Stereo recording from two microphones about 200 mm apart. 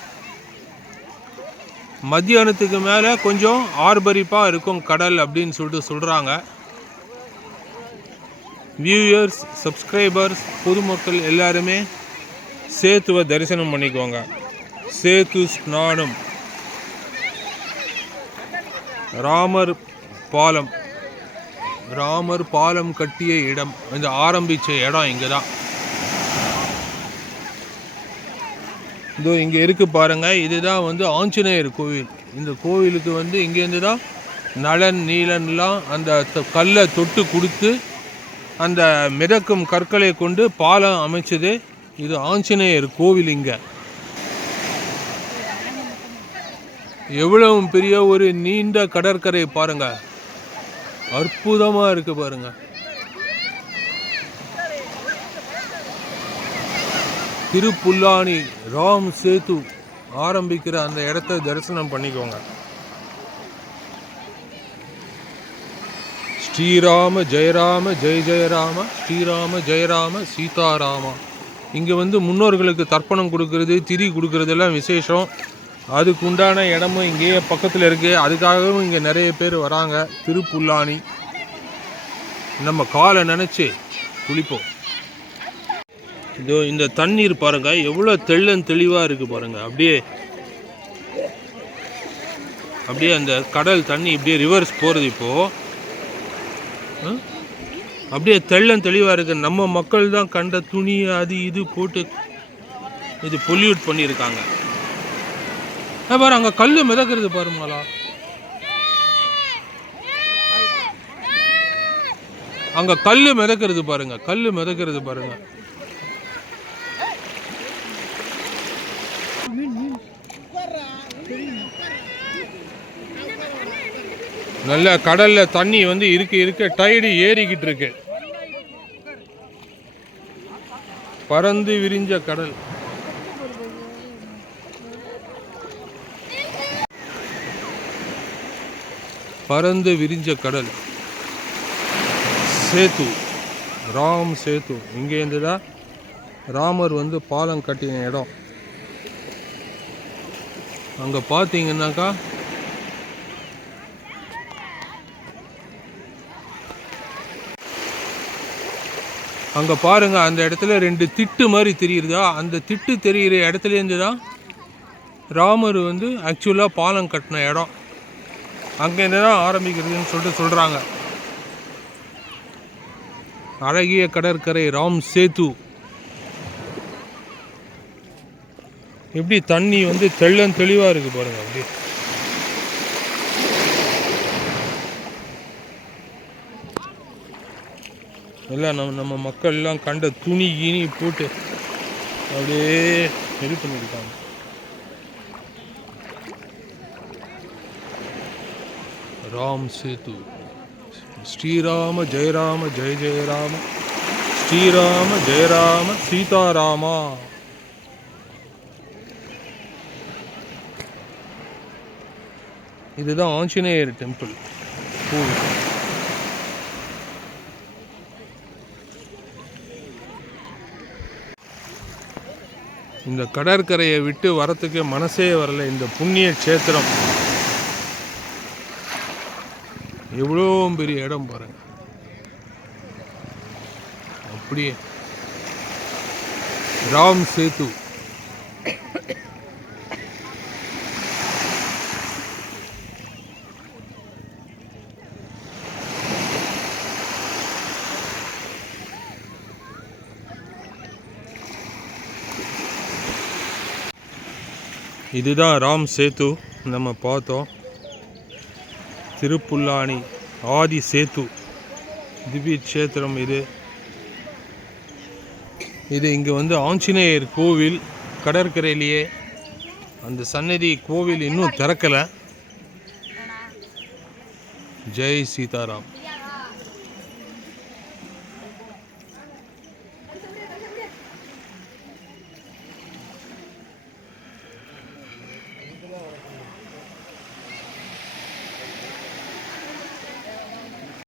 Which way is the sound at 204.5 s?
Centre (ahead or behind).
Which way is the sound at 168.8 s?
5° left (ahead or behind).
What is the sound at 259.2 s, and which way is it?
Speech, 5° left (ahead or behind).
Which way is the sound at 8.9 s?
5° left (ahead or behind).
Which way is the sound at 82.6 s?
10° left (ahead or behind).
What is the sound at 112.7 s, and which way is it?
Speech, 5° left (ahead or behind).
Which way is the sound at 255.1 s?
5° left (ahead or behind).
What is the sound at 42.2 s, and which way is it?
Speech, centre (ahead or behind).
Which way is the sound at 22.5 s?
10° left (ahead or behind).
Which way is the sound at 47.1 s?
5° left (ahead or behind).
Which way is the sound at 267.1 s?
5° right (ahead or behind).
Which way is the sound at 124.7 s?
Centre (ahead or behind).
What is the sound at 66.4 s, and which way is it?
Speech, centre (ahead or behind).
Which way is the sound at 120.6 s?
30° left (ahead or behind).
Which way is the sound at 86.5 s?
5° left (ahead or behind).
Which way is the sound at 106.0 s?
5° left (ahead or behind).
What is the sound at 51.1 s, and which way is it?
Speech, 10° left (ahead or behind).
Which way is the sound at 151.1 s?
10° left (ahead or behind).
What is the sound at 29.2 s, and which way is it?
Speech, 15° left (ahead or behind).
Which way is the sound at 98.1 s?
Centre (ahead or behind).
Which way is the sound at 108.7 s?
35° left (ahead or behind).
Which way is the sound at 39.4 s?
15° right (ahead or behind).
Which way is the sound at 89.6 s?
5° left (ahead or behind).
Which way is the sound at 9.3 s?
10° right (ahead or behind).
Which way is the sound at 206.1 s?
10° left (ahead or behind).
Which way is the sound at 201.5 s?
Centre (ahead or behind).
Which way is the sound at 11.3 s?
10° left (ahead or behind).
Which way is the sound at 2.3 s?
5° left (ahead or behind).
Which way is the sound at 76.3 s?
5° right (ahead or behind).